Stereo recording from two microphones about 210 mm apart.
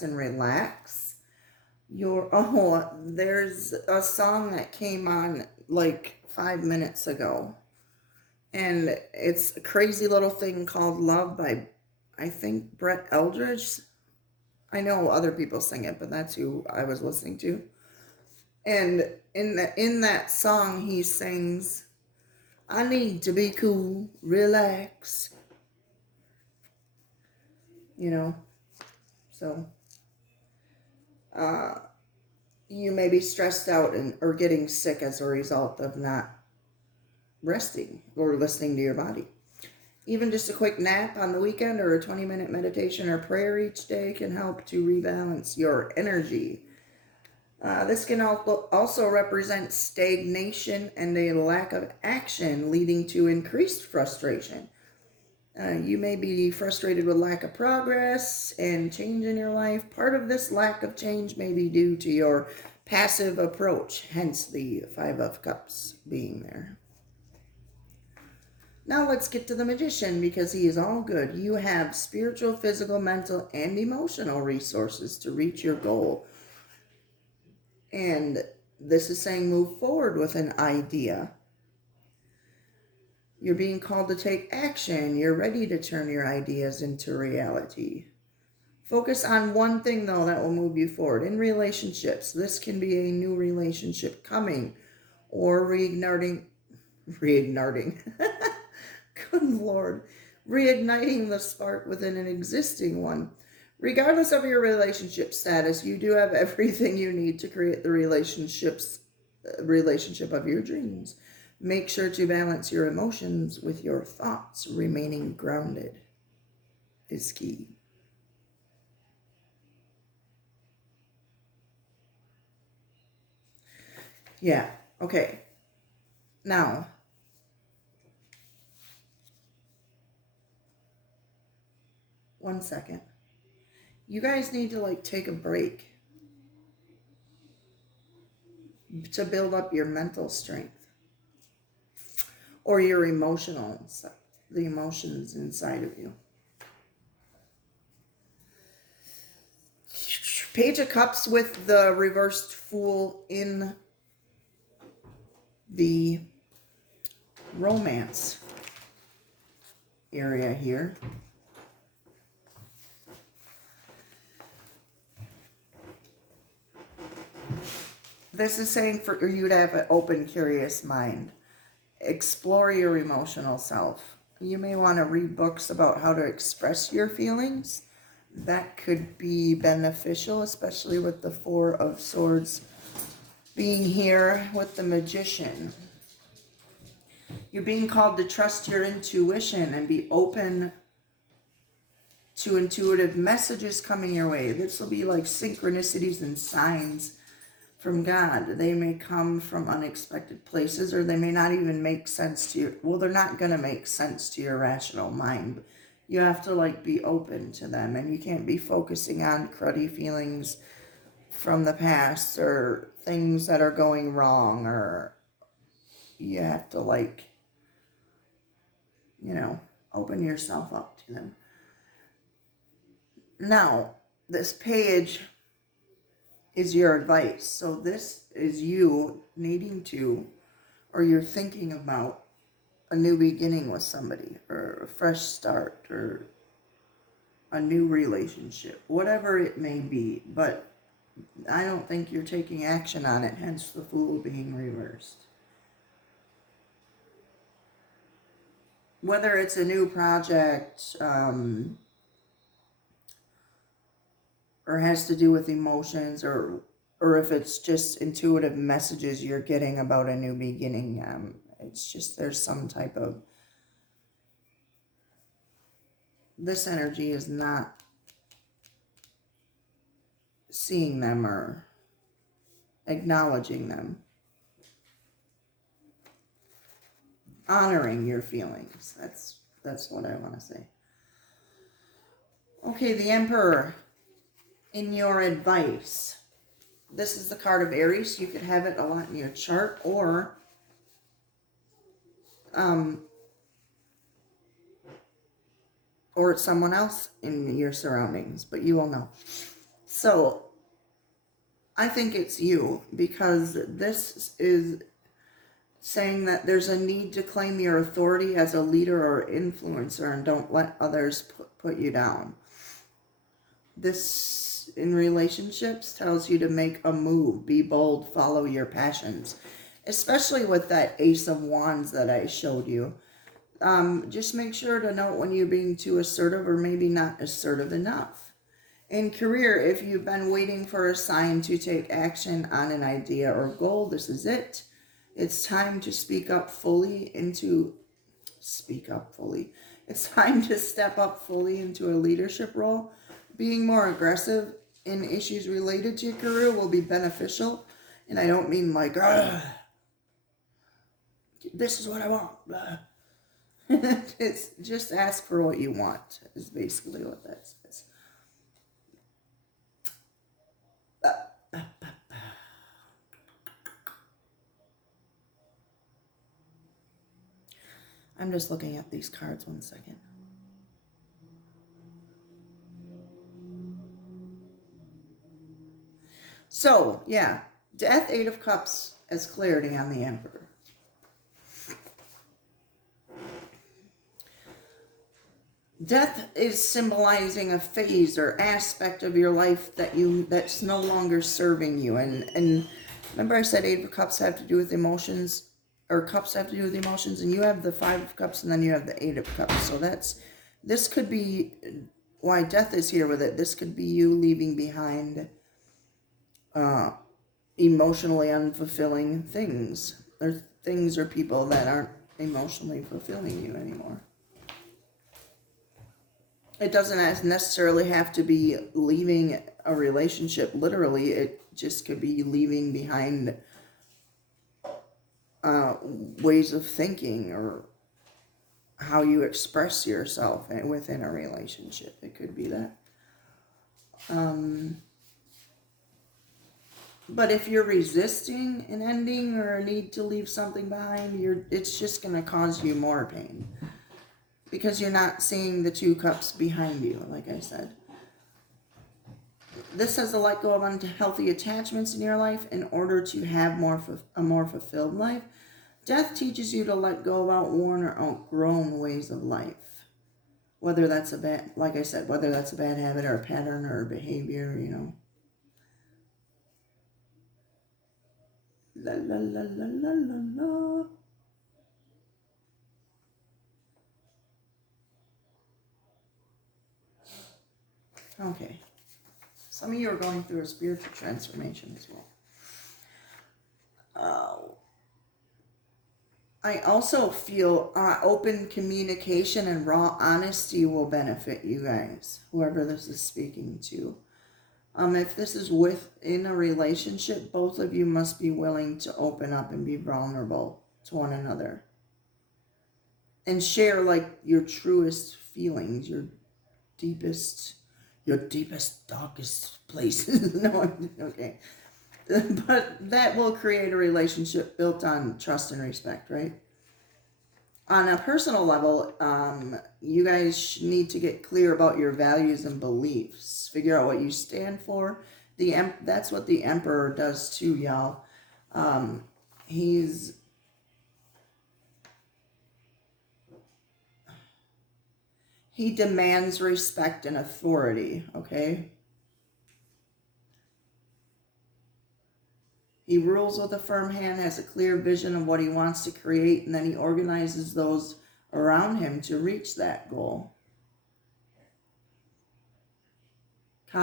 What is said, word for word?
and relax. Your, oh, there's a song that came on like five minutes ago. And it's a crazy little thing called Love by, I think, Brett Eldredge. I know other people sing it, but that's who I was listening to. And in, the, in that song, he sings, I need to be cool, relax. You know, so uh, you may be stressed out and or getting sick as a result of not resting or listening to your body. Even just a quick nap on the weekend or a twenty minute meditation or prayer each day can help to rebalance your energy. Uh, this can also represent stagnation and a lack of action, leading to increased frustration. Uh, you may be frustrated with lack of progress and change in your life. Part of this lack of change may be due to your passive approach, hence the Five of Cups being there. Now let's get to the Magician, because he is all good. You have spiritual, physical, mental, and emotional resources to reach your goal. And this is saying move forward with an idea. You're being called to take action. You're ready to turn your ideas into reality. Focus on one thing, though, that will move you forward. In relationships, this can be a new relationship coming or reigniting, reigniting, good Lord, reigniting the spark within an existing one. Regardless of your relationship status, you do have everything you need to create the relationships, relationship of your dreams. Make sure to balance your emotions with your thoughts. Remaining grounded is key. Yeah, okay. Now, one second. You guys need to like take a break to build up your mental strength or your emotional, the emotions inside of you. Page of Cups with the reversed Fool in the romance area here. This is saying for you to have an open, curious mind. Explore your emotional self. You may want to read books about how to express your feelings. That could be beneficial, especially with the Four of Swords being here with the Magician. You're being called to trust your intuition and be open to intuitive messages coming your way. This will be like synchronicities and signs from God. They may come from unexpected places, or they may not even make sense to you. Well, they're not going to make sense to your rational mind. You have to like be open to them, and you can't be focusing on cruddy feelings from the past or things that are going wrong, or you have to like, you know, open yourself up to them. Now, this page is your advice. So this is you needing to, or you're thinking about a new beginning with somebody, or a fresh start, or a new relationship, whatever it may be. But I don't think you're taking action on it, hence the Fool being reversed. Whether it's a new project, um, or has to do with emotions, or or if it's just intuitive messages you're getting about a new beginning. Um, it's just there's some type of... This energy is not seeing them or acknowledging them. Honoring your feelings. That's, that's what I want to say. Okay, the Emperor. In your advice, this is the card of Aries. You could have it a lot in your chart, or um, or someone else in your surroundings, but you will know. So I think it's you, because this is saying that there's a need to claim your authority as a leader or influencer and don't let others put, put you down. This, in relationships, tells you to make a move, be bold, follow your passions. Especially with that Ace of Wands that I showed you. Um, just make sure to note when you're being too assertive or maybe not assertive enough. In career, if you've been waiting for a sign to take action on an idea or goal, this is it. It's time to speak up fully into, speak up fully. It's time to step up fully into a leadership role. Being more aggressive in issues related to your career will be beneficial. And I don't mean like, Ugh, this is what I want. It's just ask for what you want, is basically what that says. I'm just looking at these cards one second. So, yeah, Death, Eight of Cups as clarity on the Emperor. Death is symbolizing a phase or aspect of your life that you that's no longer serving you. And, and remember I said Eight of Cups have to do with emotions, or Cups have to do with emotions, and you have the Five of Cups and then you have the Eight of Cups. So that's, this could be why Death is here with it. This could be you leaving behind uh, emotionally unfulfilling things, or things or people that aren't emotionally fulfilling you anymore. It doesn't necessarily have to be leaving a relationship literally. It just could be leaving behind uh, ways of thinking or how you express yourself within a relationship. It could be that. Um, but if you're resisting an ending or a need to leave something behind, you're it's just going to cause you more pain. Because you're not seeing the two cups behind you, like I said. This says to let go of unhealthy attachments in your life in order to have more a more fulfilled life. Death teaches you to let go of outworn or outgrown ways of life. Whether that's a bad, like I said, whether that's a bad habit or a pattern or a behavior, you know. La la la la la la la. Okay, some of you are going through a spiritual transformation as well. Uh, I also feel uh, open communication and raw honesty will benefit you guys, whoever this is speaking to. Um, if this is within a relationship, both of you must be willing to open up and be vulnerable to one another. And share like your truest feelings, your deepest... Your deepest, darkest places. No, okay. But that will create a relationship built on trust and respect, right? On a personal level, um, you guys need to get clear about your values and beliefs. Figure out what you stand for. The em- That's what the Emperor does too, y'all. Um, he's... He demands respect and authority, okay? He rules with a firm hand, has a clear vision of what he wants to create, and then he organizes those around him to reach that goal.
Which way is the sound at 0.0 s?
50° left (ahead or behind).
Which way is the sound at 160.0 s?
55° left (ahead or behind).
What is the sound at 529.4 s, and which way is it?
Speech, 55° left (ahead or behind).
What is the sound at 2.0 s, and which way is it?
Speech, 50° left (ahead or behind).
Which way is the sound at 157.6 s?
50° left (ahead or behind).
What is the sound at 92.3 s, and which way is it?
A woman's voice, 50° left (ahead or behind).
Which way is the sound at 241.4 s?
55° left (ahead or behind).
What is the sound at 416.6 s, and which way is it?
A woman's voice, 55° left (ahead or behind).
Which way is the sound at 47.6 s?
50° left (ahead or behind).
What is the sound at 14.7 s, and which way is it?
Speech, 50° left (ahead or behind).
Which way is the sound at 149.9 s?
45° left (ahead or behind).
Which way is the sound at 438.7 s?
55° left (ahead or behind).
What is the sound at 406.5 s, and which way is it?
Speech, 50° left (ahead or behind).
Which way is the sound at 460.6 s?
55° left (ahead or behind).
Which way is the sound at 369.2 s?
55° left (ahead or behind).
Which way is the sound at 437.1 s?
55° left (ahead or behind).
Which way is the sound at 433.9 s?
60° left (ahead or behind).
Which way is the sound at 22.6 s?
50° left (ahead or behind).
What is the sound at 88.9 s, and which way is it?
A woman's voice, 50° left (ahead or behind).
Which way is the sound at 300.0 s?
55° left (ahead or behind).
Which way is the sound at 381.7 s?
55° left (ahead or behind).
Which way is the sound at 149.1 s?
45° left (ahead or behind).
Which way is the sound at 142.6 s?
50° left (ahead or behind).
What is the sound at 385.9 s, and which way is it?
A woman's voice, 55° left (ahead or behind).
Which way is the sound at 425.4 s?
55° left (ahead or behind).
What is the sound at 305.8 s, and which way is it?
A woman's voice, 55° left (ahead or behind).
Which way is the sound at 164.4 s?
50° left (ahead or behind).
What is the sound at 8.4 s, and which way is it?
Speech, 50° left (ahead or behind).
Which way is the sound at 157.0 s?
50° left (ahead or behind).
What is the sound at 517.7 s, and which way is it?
Speech, 55° left (ahead or behind).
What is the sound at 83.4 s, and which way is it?
A woman's voice, 50° left (ahead or behind).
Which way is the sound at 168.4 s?
55° left (ahead or behind).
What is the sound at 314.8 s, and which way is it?
A woman's voice, 55° left (ahead or behind).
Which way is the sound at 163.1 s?
15° left (ahead or behind).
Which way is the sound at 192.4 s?
55° left (ahead or behind).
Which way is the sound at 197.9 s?
55° left (ahead or behind).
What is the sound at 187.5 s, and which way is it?
Speech, 55° left (ahead or behind).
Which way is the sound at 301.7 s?
55° left (ahead or behind).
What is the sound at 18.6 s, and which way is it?
Speech, 50° left (ahead or behind).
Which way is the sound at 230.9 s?
55° left (ahead or behind).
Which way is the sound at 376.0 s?
55° left (ahead or behind).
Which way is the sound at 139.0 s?
50° left (ahead or behind).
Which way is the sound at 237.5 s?
55° left (ahead or behind).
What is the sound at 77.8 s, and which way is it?
A woman's voice, 50° left (ahead or behind).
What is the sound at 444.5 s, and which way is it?
Speech, 55° left (ahead or behind).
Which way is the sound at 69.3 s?
50° left (ahead or behind).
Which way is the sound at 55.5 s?
50° left (ahead or behind).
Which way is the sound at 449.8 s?
55° left (ahead or behind).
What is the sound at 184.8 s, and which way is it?
Speech, 55° left (ahead or behind).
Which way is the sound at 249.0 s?
55° left (ahead or behind).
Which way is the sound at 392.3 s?
50° left (ahead or behind).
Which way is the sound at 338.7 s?
55° left (ahead or behind).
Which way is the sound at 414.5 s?
35° right (ahead or behind).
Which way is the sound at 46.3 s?
50° left (ahead or behind).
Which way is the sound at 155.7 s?
50° left (ahead or behind).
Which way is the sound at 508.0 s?
55° left (ahead or behind).